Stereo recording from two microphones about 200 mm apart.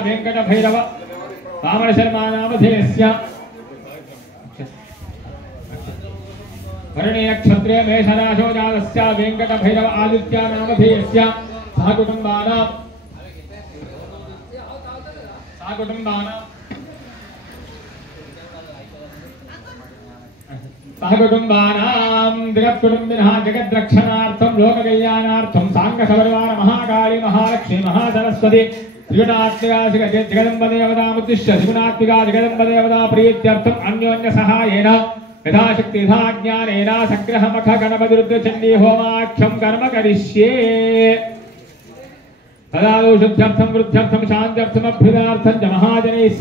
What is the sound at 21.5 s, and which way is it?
Speech, 50° left (ahead or behind).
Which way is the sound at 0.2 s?
50° left (ahead or behind).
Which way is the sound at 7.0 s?
55° left (ahead or behind).